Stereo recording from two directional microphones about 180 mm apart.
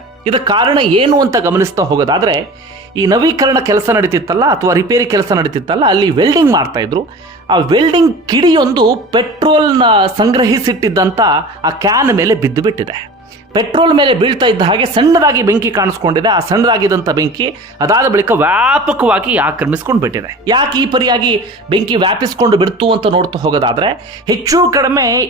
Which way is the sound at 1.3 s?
15° right (ahead or behind).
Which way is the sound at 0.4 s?
20° right (ahead or behind).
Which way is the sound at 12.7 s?
20° right (ahead or behind).